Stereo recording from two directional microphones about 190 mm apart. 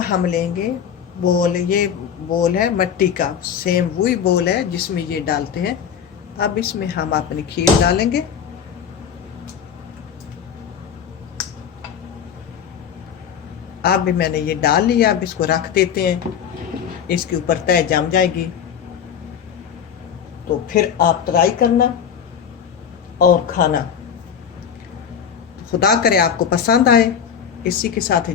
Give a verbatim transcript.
हम लेंगे बोल, ये बोल है मट्टी का, सेम वही बोल है जिसमें ये डालते हैं। अब इसमें हम अपनी खीर डालेंगे। अब भी मैंने ये डाल लिया। अब इसको रख देते हैं, इसके ऊपर तय जम जाएगी तो फिर आप ट्राई करना और खाना। खुदा करे आपको पसंद आए। इसी के साथ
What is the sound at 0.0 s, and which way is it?
A woman's voice, 45° left (ahead or behind).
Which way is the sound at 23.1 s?
45° left (ahead or behind).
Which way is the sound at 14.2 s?
55° left (ahead or behind).